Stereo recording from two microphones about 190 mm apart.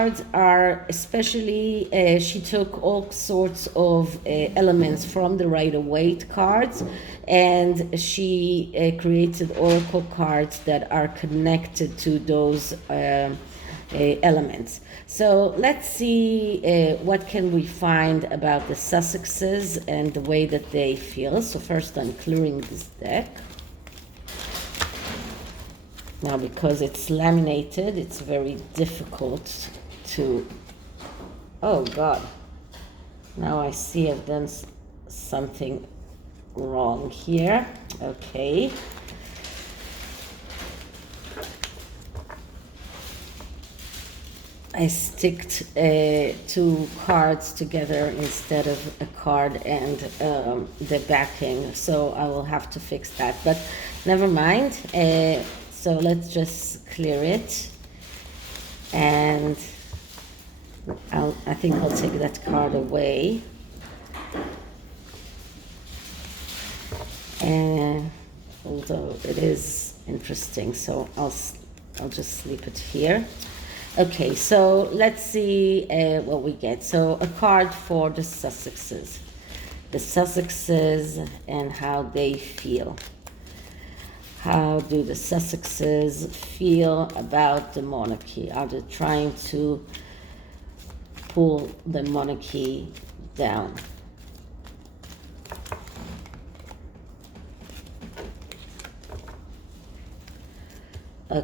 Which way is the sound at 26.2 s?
30° right (ahead or behind).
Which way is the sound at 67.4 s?
40° right (ahead or behind).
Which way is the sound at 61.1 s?
40° right (ahead or behind).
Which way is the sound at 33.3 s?
35° right (ahead or behind).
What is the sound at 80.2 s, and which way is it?
A woman's voice, 35° right (ahead or behind).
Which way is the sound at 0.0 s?
40° right (ahead or behind).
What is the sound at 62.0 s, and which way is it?
A woman's voice, 40° right (ahead or behind).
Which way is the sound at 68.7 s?
35° right (ahead or behind).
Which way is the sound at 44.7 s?
40° right (ahead or behind).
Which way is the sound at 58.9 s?
40° right (ahead or behind).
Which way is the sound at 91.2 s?
35° right (ahead or behind).